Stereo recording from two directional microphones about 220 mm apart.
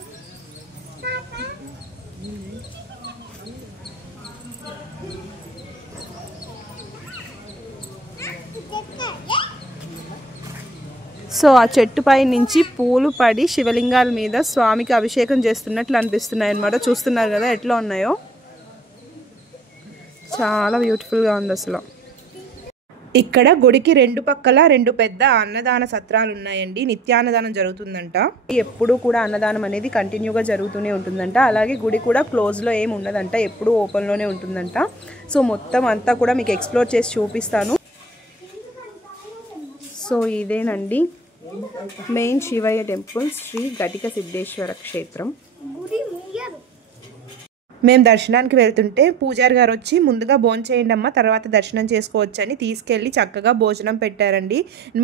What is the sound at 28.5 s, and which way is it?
Speech, 5° left (ahead or behind).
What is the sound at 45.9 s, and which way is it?
Children playing, 5° right (ahead or behind).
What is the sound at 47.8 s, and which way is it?
Speech, 50° right (ahead or behind).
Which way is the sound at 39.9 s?
5° left (ahead or behind).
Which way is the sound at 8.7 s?
20° left (ahead or behind).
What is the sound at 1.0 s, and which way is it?
Cat, 50° right (ahead or behind).